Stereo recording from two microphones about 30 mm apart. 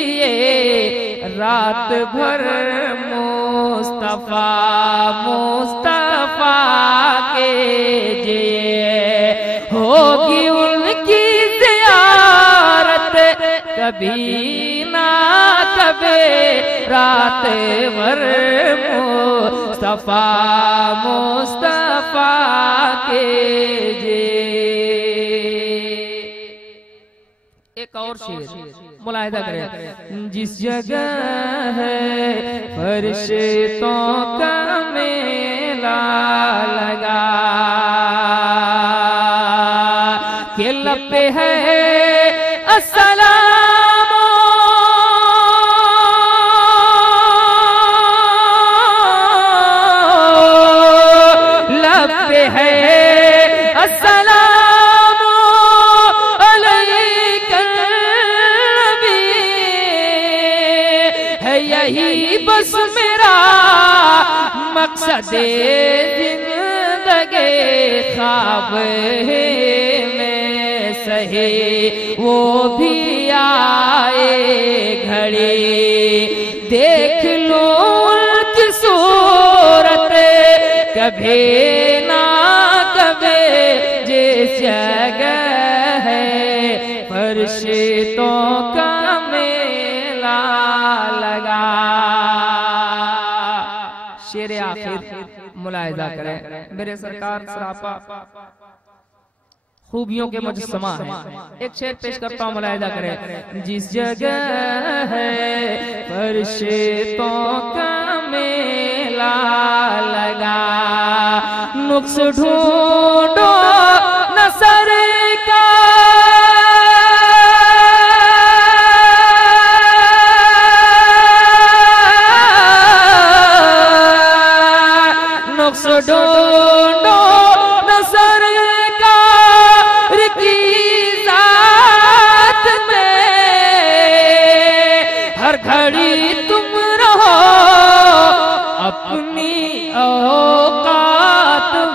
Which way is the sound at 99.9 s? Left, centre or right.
Left.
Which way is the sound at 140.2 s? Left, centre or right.
Left.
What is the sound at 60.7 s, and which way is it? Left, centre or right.
Music, left.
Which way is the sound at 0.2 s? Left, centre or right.
Left.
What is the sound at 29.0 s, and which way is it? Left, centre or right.
Speech, left.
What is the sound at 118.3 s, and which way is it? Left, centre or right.
Music, left.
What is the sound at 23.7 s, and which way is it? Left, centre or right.
Music, left.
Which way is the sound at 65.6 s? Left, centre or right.
Left.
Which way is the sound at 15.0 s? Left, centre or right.
Left.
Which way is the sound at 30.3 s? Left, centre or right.
Left.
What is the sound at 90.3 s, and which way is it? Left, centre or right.
Carnatic music, left.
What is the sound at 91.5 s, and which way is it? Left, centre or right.
Music, left.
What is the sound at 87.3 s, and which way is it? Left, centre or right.
Mantra, left.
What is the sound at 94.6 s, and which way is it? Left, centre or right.
A man's voice, left.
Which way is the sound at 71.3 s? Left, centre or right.
Left.